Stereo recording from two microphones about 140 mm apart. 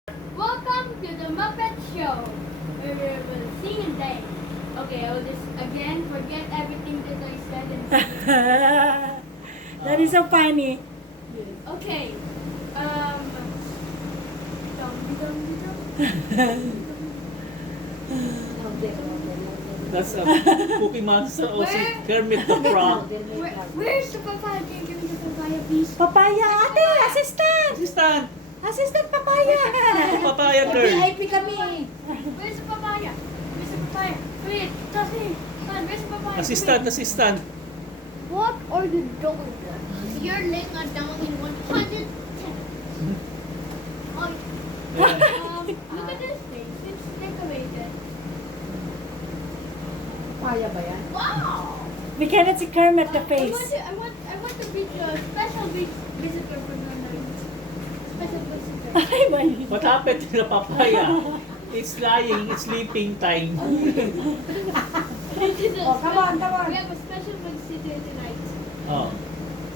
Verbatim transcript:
Welcome to the Muppet Show, where we will sing and dance. Okay, I will just again forget everything that I said and sing. That is so funny. Okay. Um. That's a Cookie Monster, also Where? Kermit the Frog. Where, where's the papaya? Can you give me the papaya, please? Papaya, ate! Assistant! Assistant! Assistant papaya! Papaya girl! V I P kami! Where's the papaya? Where's the papaya? Wait, Tassie! Where's the papaya? Assistant, assistant! What are you doing? You're laying us down in one hundred ten. Oh, um, look at this thing. It's decorated. Papaya ba yan? Wow! We cannot see Kermit the face. I want to, I want, I want to be a special visitor for the night. Special visitor. What happened to the papaya? It's lying, it's sleeping time. Oh, come on, come on. We have a special visitor tonight. Oh.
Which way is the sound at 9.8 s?
60° right (ahead or behind).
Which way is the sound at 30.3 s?
90° right.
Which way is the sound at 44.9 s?
50° right (ahead or behind).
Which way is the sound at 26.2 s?
60° right (ahead or behind).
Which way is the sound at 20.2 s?
60° right (ahead or behind).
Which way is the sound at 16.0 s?
65° right (ahead or behind).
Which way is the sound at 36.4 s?
70° right (ahead or behind).